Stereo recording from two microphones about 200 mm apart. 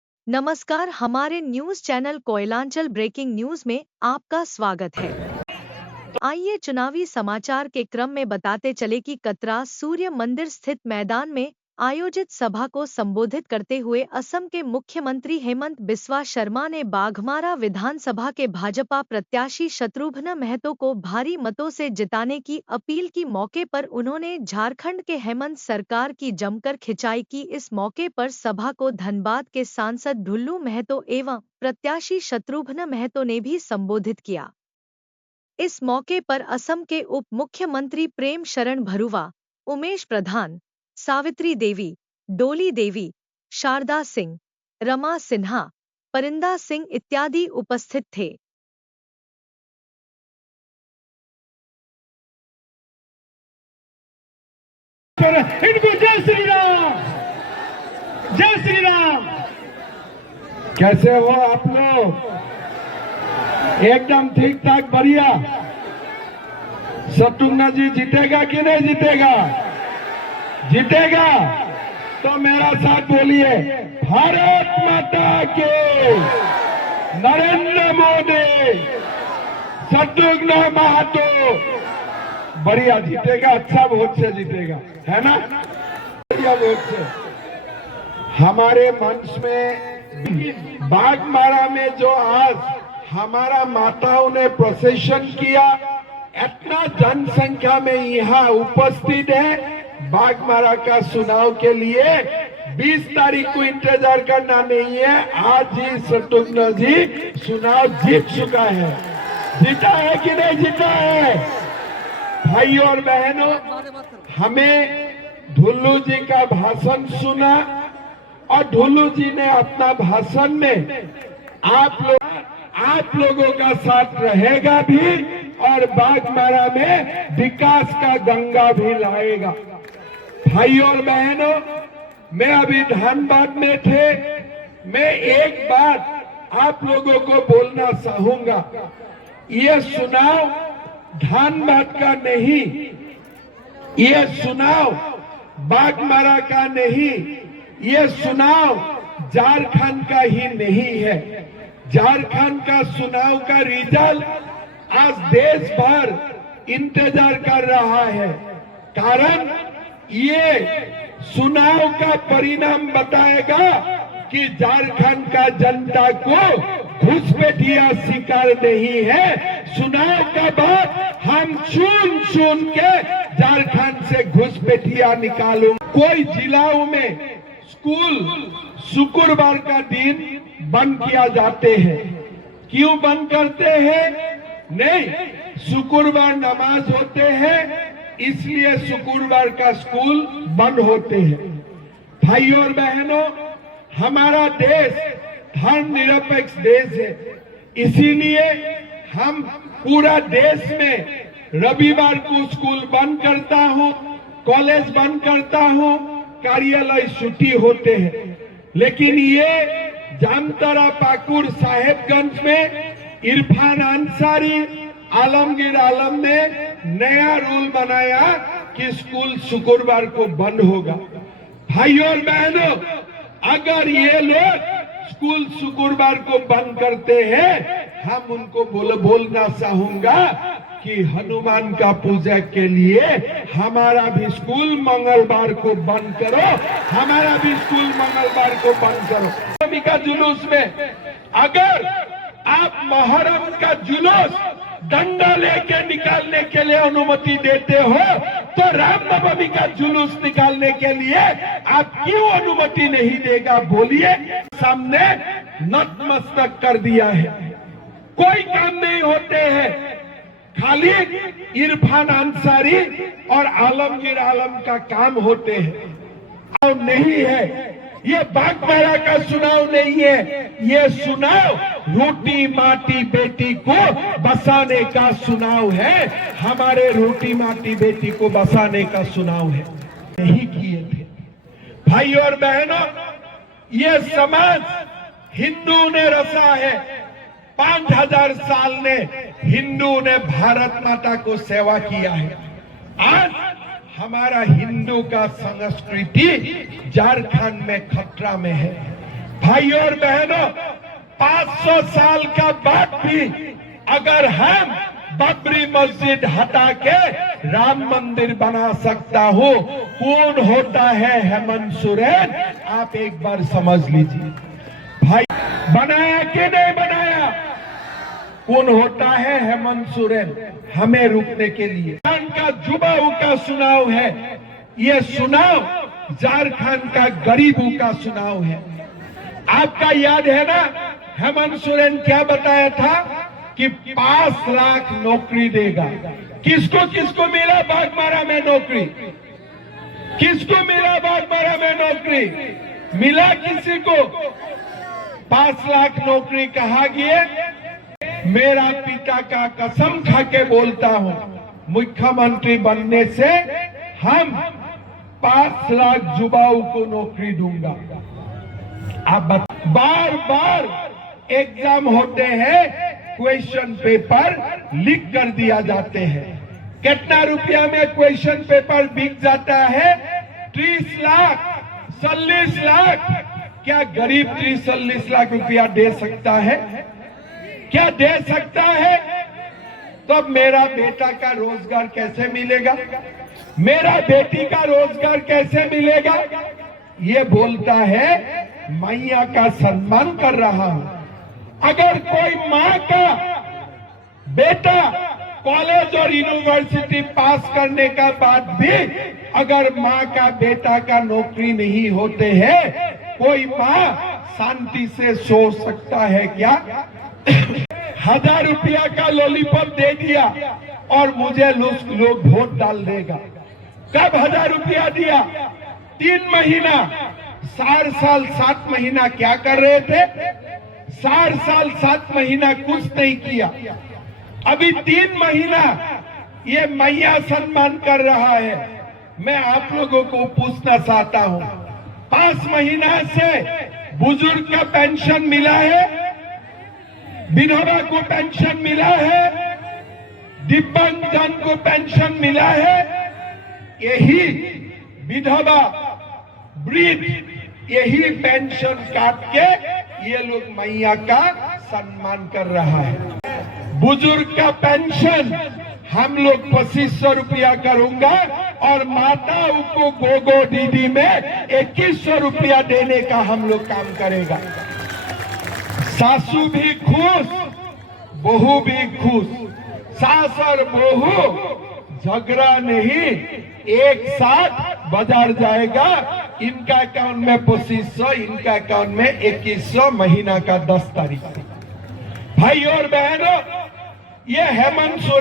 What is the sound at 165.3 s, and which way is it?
A man's voice, 35° left (ahead or behind).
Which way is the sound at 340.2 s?
35° left (ahead or behind).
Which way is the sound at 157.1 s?
35° left (ahead or behind).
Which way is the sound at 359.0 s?
35° left (ahead or behind).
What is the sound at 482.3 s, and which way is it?
A man's voice, 35° left (ahead or behind).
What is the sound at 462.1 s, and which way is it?
A man's voice, 35° left (ahead or behind).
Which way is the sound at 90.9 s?
35° left (ahead or behind).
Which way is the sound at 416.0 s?
35° left (ahead or behind).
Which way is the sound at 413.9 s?
40° left (ahead or behind).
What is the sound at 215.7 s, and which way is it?
A man's voice, 40° left (ahead or behind).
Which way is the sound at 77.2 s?
35° left (ahead or behind).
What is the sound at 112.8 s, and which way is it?
A man's voice, 35° left (ahead or behind).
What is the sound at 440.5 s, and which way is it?
A man's voice, 35° left (ahead or behind).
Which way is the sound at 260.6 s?
30° left (ahead or behind).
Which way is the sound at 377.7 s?
35° left (ahead or behind).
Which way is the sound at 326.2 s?
40° left (ahead or behind).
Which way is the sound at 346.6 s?
35° left (ahead or behind).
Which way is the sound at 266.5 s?
40° left (ahead or behind).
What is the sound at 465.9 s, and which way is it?
A man's voice, 35° left (ahead or behind).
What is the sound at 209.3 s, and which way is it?
A man's voice, 35° left (ahead or behind).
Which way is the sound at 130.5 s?
35° left (ahead or behind).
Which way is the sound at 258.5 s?
35° left (ahead or behind).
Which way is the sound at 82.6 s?
35° left (ahead or behind).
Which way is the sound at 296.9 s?
35° left (ahead or behind).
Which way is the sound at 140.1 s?
35° left (ahead or behind).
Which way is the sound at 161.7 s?
35° left (ahead or behind).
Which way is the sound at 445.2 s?
40° left (ahead or behind).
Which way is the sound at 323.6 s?
35° left (ahead or behind).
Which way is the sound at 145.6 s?
40° left (ahead or behind).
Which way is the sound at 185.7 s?
35° left (ahead or behind).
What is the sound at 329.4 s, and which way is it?
A man's voice, 35° left (ahead or behind).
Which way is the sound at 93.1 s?
35° left (ahead or behind).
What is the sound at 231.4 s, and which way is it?
Speech, 35° left (ahead or behind).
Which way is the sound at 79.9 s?
35° left (ahead or behind).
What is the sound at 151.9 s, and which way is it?
A man's voice, 35° left (ahead or behind).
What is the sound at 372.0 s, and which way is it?
A man's voice, 35° left (ahead or behind).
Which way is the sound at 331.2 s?
35° left (ahead or behind).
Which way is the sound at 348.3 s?
30° left (ahead or behind).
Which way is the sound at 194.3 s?
35° left (ahead or behind).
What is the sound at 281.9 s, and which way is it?
A man's voice, 40° left (ahead or behind).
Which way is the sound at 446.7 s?
35° left (ahead or behind).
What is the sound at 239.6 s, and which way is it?
Speech, 35° left (ahead or behind).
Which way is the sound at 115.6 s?
35° left (ahead or behind).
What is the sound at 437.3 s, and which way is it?
A man's voice, 40° left (ahead or behind).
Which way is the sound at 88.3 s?
35° left (ahead or behind).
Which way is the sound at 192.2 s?
35° left (ahead or behind).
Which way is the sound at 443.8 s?
40° left (ahead or behind).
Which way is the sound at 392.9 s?
35° left (ahead or behind).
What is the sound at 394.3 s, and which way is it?
A man's voice, 35° left (ahead or behind).